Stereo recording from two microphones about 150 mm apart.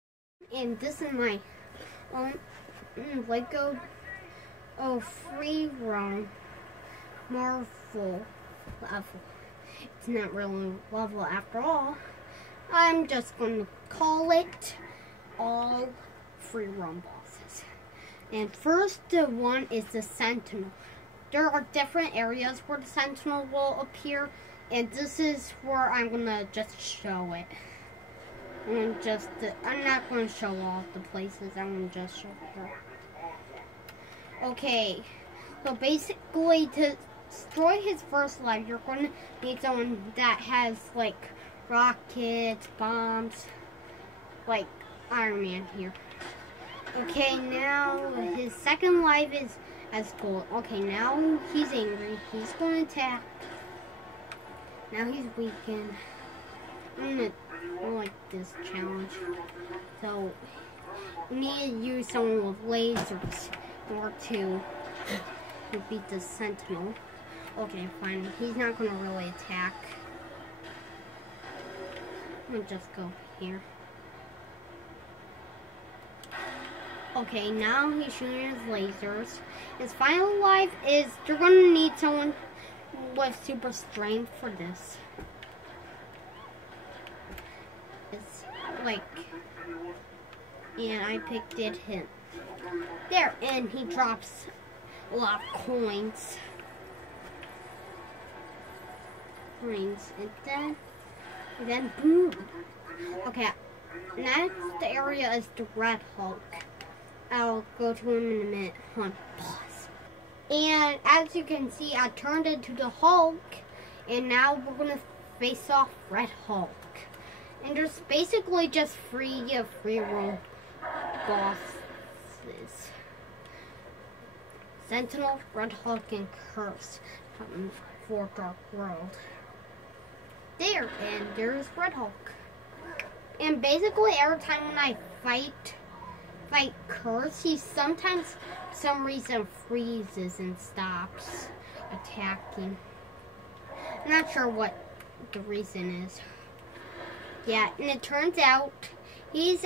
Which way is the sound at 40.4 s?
10° right (ahead or behind).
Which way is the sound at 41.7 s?
70° right (ahead or behind).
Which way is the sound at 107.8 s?
65° right (ahead or behind).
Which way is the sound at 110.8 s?
55° right (ahead or behind).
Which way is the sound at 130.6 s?
70° right (ahead or behind).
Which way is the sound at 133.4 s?
65° right (ahead or behind).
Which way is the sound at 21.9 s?
70° right (ahead or behind).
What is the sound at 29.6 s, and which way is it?
A woman's voice, 75° right (ahead or behind).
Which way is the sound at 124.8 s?
60° right (ahead or behind).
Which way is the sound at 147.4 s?
65° right (ahead or behind).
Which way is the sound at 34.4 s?
65° right (ahead or behind).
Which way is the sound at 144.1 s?
75° right (ahead or behind).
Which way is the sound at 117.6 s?
70° right (ahead or behind).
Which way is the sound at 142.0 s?
70° right (ahead or behind).